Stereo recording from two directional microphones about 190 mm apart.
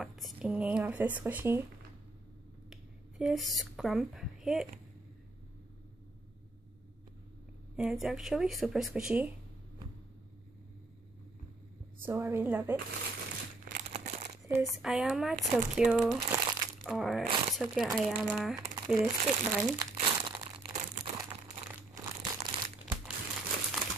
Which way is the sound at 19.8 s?
25° right (ahead or behind).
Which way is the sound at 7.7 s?
Centre (ahead or behind).